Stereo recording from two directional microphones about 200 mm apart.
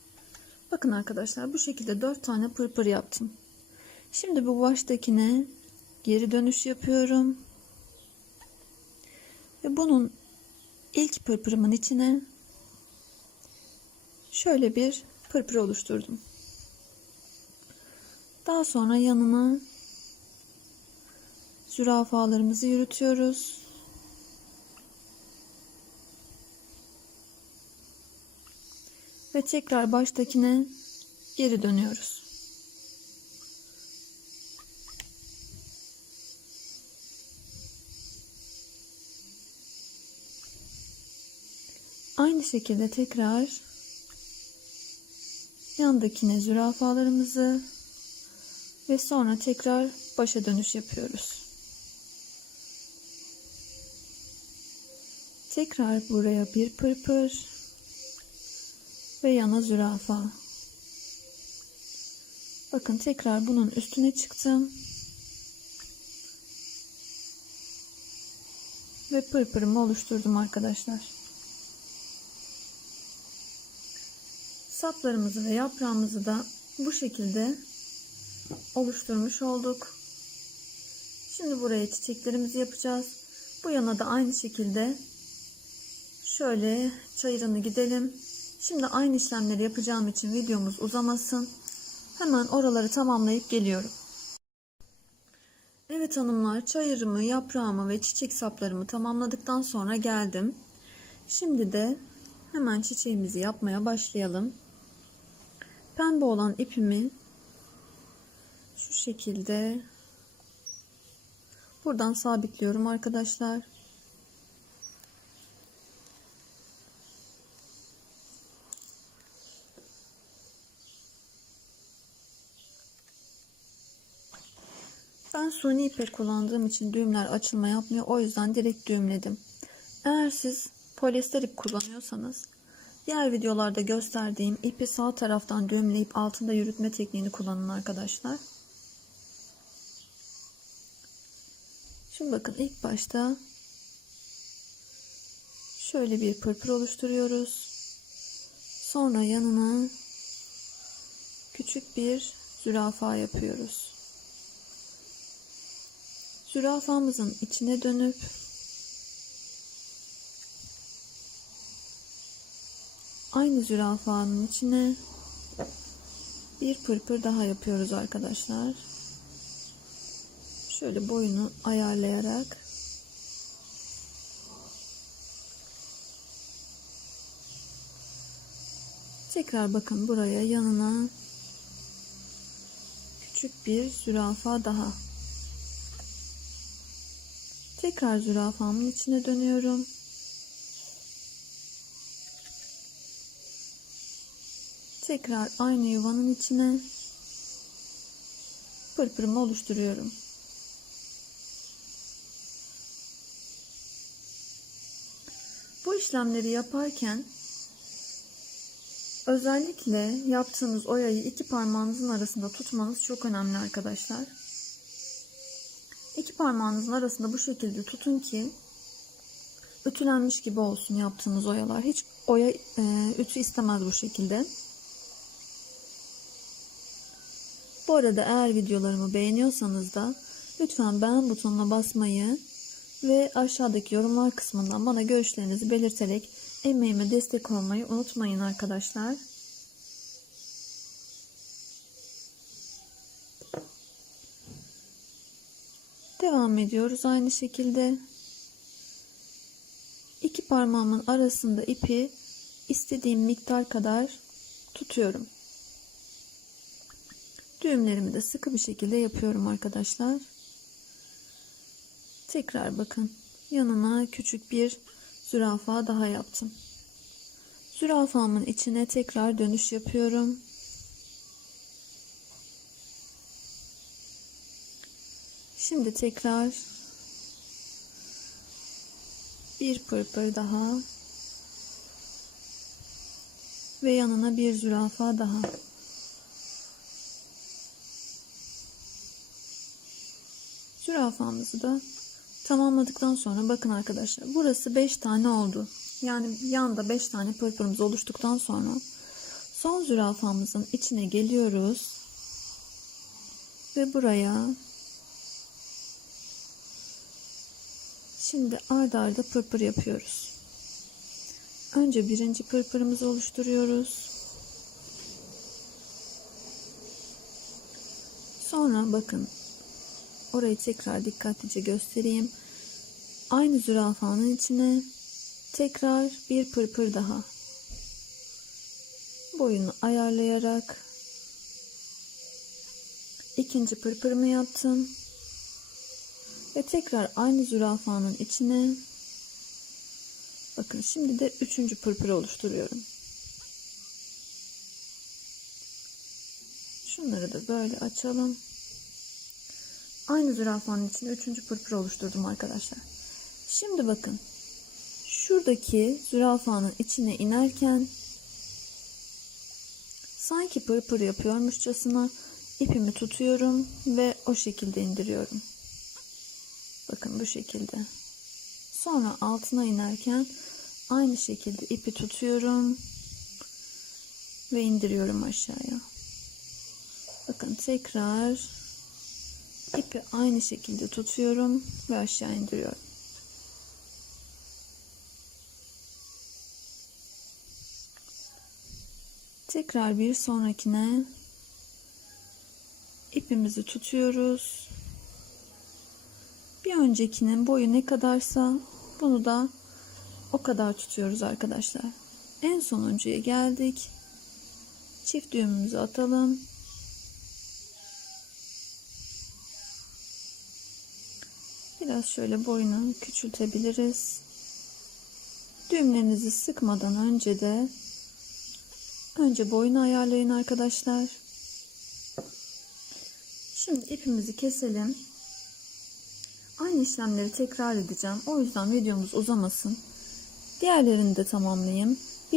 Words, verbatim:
Bakın arkadaşlar, bu şekilde dört tane pırpır yaptım. Şimdi bu baştakine geri dönüş yapıyorum. Ve bunun ilk pırpırımın içine şöyle bir pırpır oluşturdum. Daha sonra yanına zürafalarımızı yürütüyoruz. Ve tekrar baştakine geri dönüyoruz. Aynı şekilde tekrar yandakine zürafalarımızı ve sonra tekrar başa dönüş yapıyoruz. Tekrar buraya bir pırpır ve yana zürafa. Bakın tekrar bunun üstüne çıktım ve pırpırımı oluşturdum arkadaşlar. Saplarımızı ve yaprağımızı da bu şekilde oluşturmuş olduk. Şimdi buraya çiçeklerimizi yapacağız. Bu yana da aynı şekilde şöyle çayırını gidelim. Şimdi aynı işlemleri yapacağım için videomuz uzamasın. Hemen oraları tamamlayıp geliyorum. Evet hanımlar, çayırımı, yaprağımı ve çiçek saplarımı tamamladıktan sonra geldim. Şimdi de hemen çiçeğimizi yapmaya başlayalım. Pembe olan ipimi şu şekilde buradan sabitliyorum arkadaşlar. Ben suni ipek kullandığım için düğümler açılma yapmıyor. O yüzden direkt düğümledim. Eğer siz polyester ip kullanıyorsanız diğer videolarda gösterdiğim ipi sağ taraftan düğümleyip altında yürütme tekniğini kullanın arkadaşlar. Şimdi bakın, ilk başta şöyle bir pırpır oluşturuyoruz. Sonra yanına küçük bir zürafa yapıyoruz. Zürafamızın içine dönüp aynı zürafanın içine bir pırpır daha yapıyoruz arkadaşlar. Şöyle boyunu ayarlayarak tekrar bakın, buraya yanına küçük bir zürafa daha. Tekrar zürafamın içine dönüyorum. Tekrar aynı yuvanın içine pırpırımı oluşturuyorum. Bu işlemleri yaparken özellikle yaptığınız oyayı iki parmağınızın arasında tutmanız çok önemli arkadaşlar. İki parmağınızın arasında bu şekilde tutun ki Ütülenmiş gibi olsun yaptığımız oyalar. Hiç oya e, ütü istemez bu şekilde. Bu arada eğer videolarımı beğeniyorsanız da lütfen beğen butonuna basmayı ve aşağıdaki yorumlar kısmından bana görüşlerinizi belirterek emeğime destek olmayı unutmayın arkadaşlar. Devam ediyoruz aynı şekilde. İki parmağımın arasında ipi istediğim miktar kadar tutuyorum. Düğümlerimi de sıkı bir şekilde yapıyorum arkadaşlar. Tekrar bakın. Yanına küçük bir zürafa daha yaptım. Zürafamın içine tekrar dönüş yapıyorum. Şimdi tekrar bir pırpır daha ve yanına bir zürafa daha. Zürafamızı da tamamladıktan sonra bakın arkadaşlar, burası beş tane oldu. Yani yanda beş tane pırpırımız oluştuktan sonra son zürafamızın içine geliyoruz ve buraya şimdi arda arda pırpır yapıyoruz. Önce birinci pırpırımızı oluşturuyoruz. Sonra bakın, orayı tekrar dikkatlice göstereyim. Aynı zürafanın içine tekrar bir pırpır daha. Boyunu ayarlayarak ikinci pırpırımı yaptım. Ve tekrar aynı zürafanın içine bakın, şimdi de üçüncü pırpırı oluşturuyorum. Şunları da böyle açalım. Aynı zürafanın içine üçüncü pırpırı oluşturdum arkadaşlar. Şimdi bakın, şuradaki zürafanın içine inerken sanki pırpır yapıyormuşçasına ipimi tutuyorum ve o şekilde indiriyorum. Bakın bu şekilde. Sonra altına inerken aynı şekilde ipi tutuyorum ve indiriyorum aşağıya. Bakın tekrar ipi aynı şekilde tutuyorum ve aşağı indiriyorum. Tekrar bir sonrakine ipimizi tutuyoruz. Bir öncekinin boyu ne kadarsa bunu da o kadar tutuyoruz arkadaşlar. En sonuncuya geldik. Çift düğümümüzü atalım. Biraz şöyle boyunu küçültebiliriz. Düğümlerinizi sıkmadan önce de önce boyunu ayarlayın arkadaşlar. Şimdi ipimizi keselim. Aynı işlemleri tekrar edeceğim. O yüzden videomuz uzamasın. Diğerlerini de tamamlayayım.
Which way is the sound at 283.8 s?
35° left (ahead or behind).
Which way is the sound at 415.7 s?
35° left (ahead or behind).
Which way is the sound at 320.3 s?
25° left (ahead or behind).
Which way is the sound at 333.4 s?
20° left (ahead or behind).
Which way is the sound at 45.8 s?
25° left (ahead or behind).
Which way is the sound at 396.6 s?
35° left (ahead or behind).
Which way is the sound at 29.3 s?
25° left (ahead or behind).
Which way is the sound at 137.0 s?
5° left (ahead or behind).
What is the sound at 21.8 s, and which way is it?
Speech, 30° left (ahead or behind).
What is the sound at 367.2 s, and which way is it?
Speech, 30° left (ahead or behind).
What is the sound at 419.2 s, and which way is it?
Speech, 25° left (ahead or behind).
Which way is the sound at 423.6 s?
10° left (ahead or behind).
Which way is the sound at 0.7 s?
20° left (ahead or behind).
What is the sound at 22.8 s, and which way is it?
Speech, 25° left (ahead or behind).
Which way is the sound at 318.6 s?
30° left (ahead or behind).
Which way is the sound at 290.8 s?
30° left (ahead or behind).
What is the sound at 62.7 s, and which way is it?
Speech, 30° left (ahead or behind).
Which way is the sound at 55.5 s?
30° left (ahead or behind).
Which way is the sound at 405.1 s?
35° left (ahead or behind).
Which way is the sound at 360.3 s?
30° left (ahead or behind).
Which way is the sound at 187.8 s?
20° left (ahead or behind).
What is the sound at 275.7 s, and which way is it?
Speech, 30° left (ahead or behind).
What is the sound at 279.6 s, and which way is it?
Speech, 30° left (ahead or behind).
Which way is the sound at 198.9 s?
25° left (ahead or behind).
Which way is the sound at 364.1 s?
30° left (ahead or behind).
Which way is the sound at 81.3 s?
10° left (ahead or behind).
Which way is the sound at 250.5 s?
30° left (ahead or behind).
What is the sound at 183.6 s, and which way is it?
Speech, 25° left (ahead or behind).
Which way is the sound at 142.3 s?
25° left (ahead or behind).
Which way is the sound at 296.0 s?
10° left (ahead or behind).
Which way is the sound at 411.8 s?
35° left (ahead or behind).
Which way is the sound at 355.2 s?
30° left (ahead or behind).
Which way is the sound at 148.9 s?
25° left (ahead or behind).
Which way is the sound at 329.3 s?
30° left (ahead or behind).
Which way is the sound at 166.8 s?
25° left (ahead or behind).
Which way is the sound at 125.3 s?
10° left (ahead or behind).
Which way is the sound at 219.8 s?
20° left (ahead or behind).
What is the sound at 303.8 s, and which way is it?
Speech, 35° left (ahead or behind).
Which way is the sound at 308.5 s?
30° left (ahead or behind).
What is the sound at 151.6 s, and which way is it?
Speech, 25° left (ahead or behind).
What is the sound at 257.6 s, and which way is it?
Speech, 25° left (ahead or behind).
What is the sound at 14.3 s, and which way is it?
Speech, 35° left (ahead or behind).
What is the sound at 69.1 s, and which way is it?
Speech, 30° left (ahead or behind).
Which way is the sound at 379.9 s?
30° left (ahead or behind).